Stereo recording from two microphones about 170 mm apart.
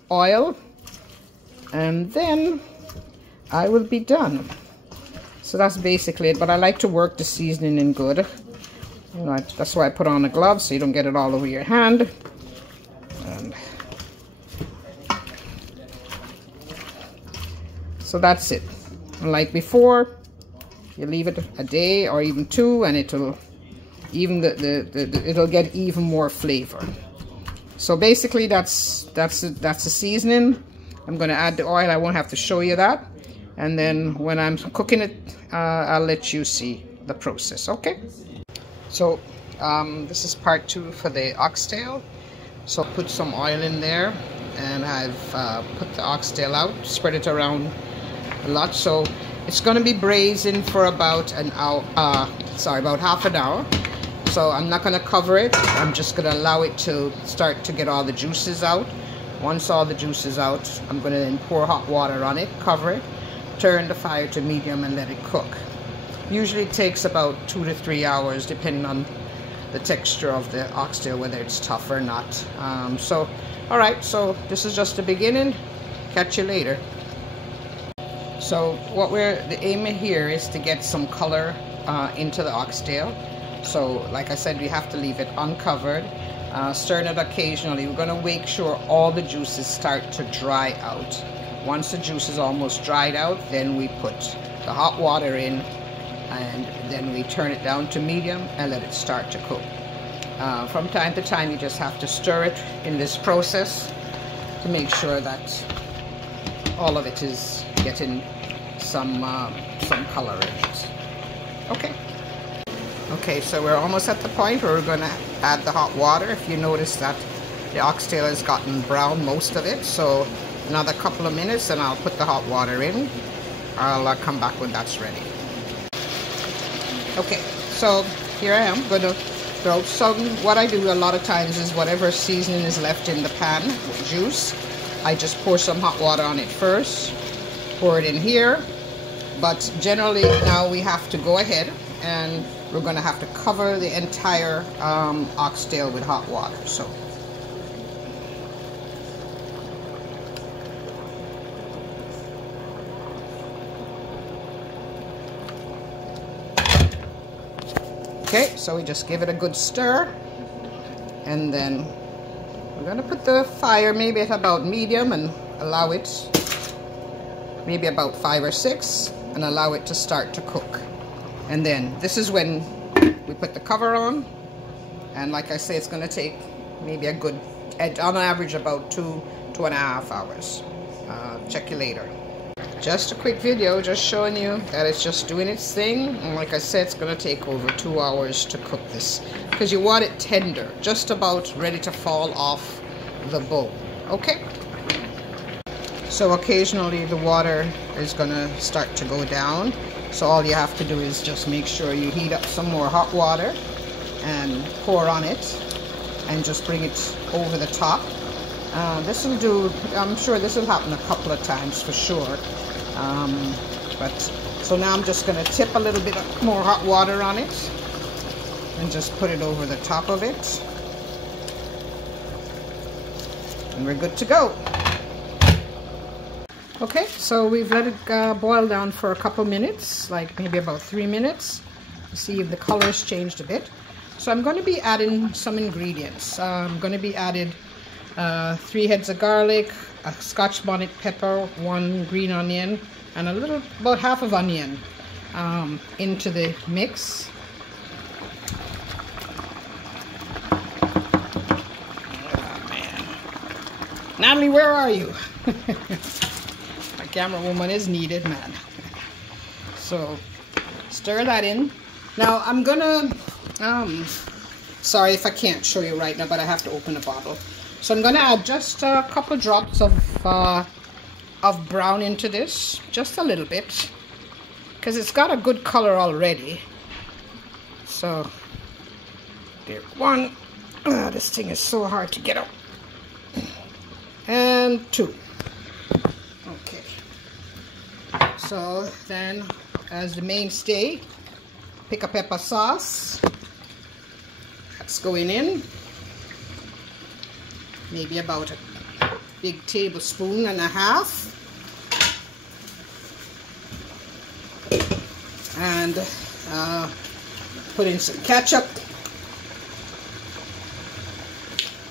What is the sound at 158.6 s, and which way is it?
A woman's voice, 30° right (ahead or behind).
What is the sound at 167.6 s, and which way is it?
Speech, 25° right (ahead or behind).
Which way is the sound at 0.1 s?
5° right (ahead or behind).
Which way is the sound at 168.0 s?
30° right (ahead or behind).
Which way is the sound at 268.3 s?
25° right (ahead or behind).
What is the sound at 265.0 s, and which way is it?
Speech, 25° right (ahead or behind).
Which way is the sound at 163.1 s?
30° right (ahead or behind).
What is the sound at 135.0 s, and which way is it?
Speech, 25° right (ahead or behind).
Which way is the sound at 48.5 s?
5° right (ahead or behind).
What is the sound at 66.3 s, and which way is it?
Speech, 15° right (ahead or behind).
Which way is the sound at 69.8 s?
10° right (ahead or behind).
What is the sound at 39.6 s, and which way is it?
Speech, centre (ahead or behind).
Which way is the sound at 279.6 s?
15° right (ahead or behind).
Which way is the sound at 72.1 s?
10° right (ahead or behind).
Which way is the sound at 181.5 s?
5° left (ahead or behind).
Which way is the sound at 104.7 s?
20° right (ahead or behind).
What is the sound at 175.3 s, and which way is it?
Speech, 5° right (ahead or behind).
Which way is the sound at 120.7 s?
5° left (ahead or behind).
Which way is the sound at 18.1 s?
10° right (ahead or behind).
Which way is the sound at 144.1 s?
25° right (ahead or behind).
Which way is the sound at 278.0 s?
15° right (ahead or behind).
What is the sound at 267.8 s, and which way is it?
A woman's voice, 45° right (ahead or behind).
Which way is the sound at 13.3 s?
10° right (ahead or behind).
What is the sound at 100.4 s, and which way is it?
Speech, 5° right (ahead or behind).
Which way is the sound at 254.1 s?
Centre (ahead or behind).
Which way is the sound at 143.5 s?
10° right (ahead or behind).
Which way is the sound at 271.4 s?
5° right (ahead or behind).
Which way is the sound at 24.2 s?
5° right (ahead or behind).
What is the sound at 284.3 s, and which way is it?
A woman's voice, 15° right (ahead or behind).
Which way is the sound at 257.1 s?
5° right (ahead or behind).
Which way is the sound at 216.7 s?
Centre (ahead or behind).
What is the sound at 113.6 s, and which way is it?
Speech, 5° right (ahead or behind).